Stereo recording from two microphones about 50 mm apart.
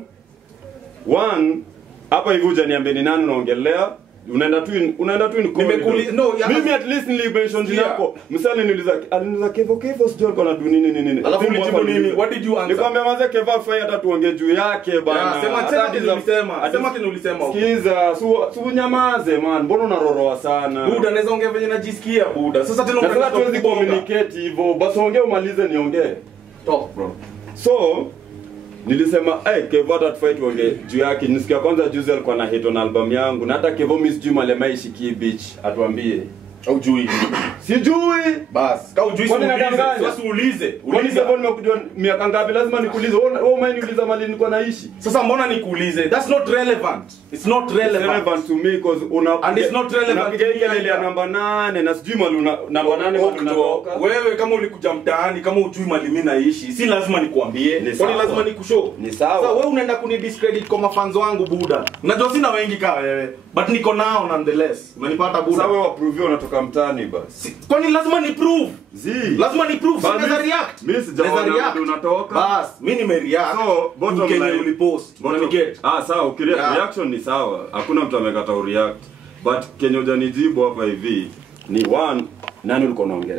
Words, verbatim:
One, hapa hivi hujaniambia ni nani unaongelea. Unaenda tu unaenda tu nimekuli no mimi at least nilimention jina yako. Msali niuliza aliniuliza Kevo Kevo sio alikuwa na nini nini nini. Alafu ulijibu nini? What did you answer? Nikwambia maze Kevo fai hata tuongee juu yake bana. Sema tena nilisema. Sema kile ulisema huko. Sikiza, su nyamaze man. Mbona unaroroa sana? Buda anaweza ongea venye najisikia buda. Sasa tena unataka tuwezi communicate hivyo. Basi ongee umalize niongee. Talk bro. So nilisema eh hey, Kevo hata tufai tuongee juu yake. Nisikia kwanza juzi alikuwa na hit on album yangu na hata Kevo Miss Juma le maishiki beach atuambie au jui sijui bas kau jui sasa uulize uulize Kevo nimekujua miaka ngapi lazima nikuulize wewe umaini uliza mali nilikuwa naishi sasa mbona nikuulize that's not relevant it's not relevant it's relevant to me because una and it's not relevant to ile ile namba nane na sijui mali namba nane unatoka wewe kama ulikuja mtaani kama ujui mali mimi naishi si lazima nikuambie kwani lazima nikushow ni sawa sasa wewe unaenda kuni discredit kwa mafans wangu buda unajua sina wengi kama wewe but niko nao nonetheless unanipata buda sasa wewe approve unatoka mtaani basi kwani lazima ni prove zi lazima ni prove sasa react mimi sijaona unatoka bas mimi nime react so bottom line ulipost bottom get ah sawa ukile yeah. Reaction ni sawa hakuna mtu amekata react but Kenya hujanijibu hapa hivi ni one nani ulikuwa unaongelea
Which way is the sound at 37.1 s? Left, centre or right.
Centre.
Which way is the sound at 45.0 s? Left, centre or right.
Centre.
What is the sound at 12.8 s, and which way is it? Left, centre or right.
Speech, right.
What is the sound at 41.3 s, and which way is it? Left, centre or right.
A man's voice, right.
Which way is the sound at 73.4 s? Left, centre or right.
Centre.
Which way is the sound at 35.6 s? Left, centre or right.
Centre.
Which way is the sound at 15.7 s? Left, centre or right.
Centre.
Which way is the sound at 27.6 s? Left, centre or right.
Right.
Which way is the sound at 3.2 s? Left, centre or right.
Centre.